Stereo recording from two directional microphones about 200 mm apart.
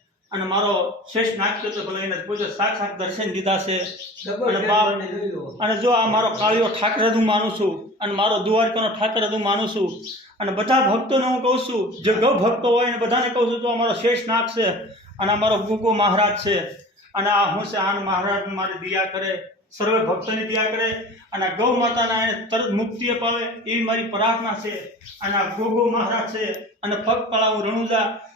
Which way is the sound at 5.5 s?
25° right (ahead or behind).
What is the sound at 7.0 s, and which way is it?
A man's voice, 25° right (ahead or behind).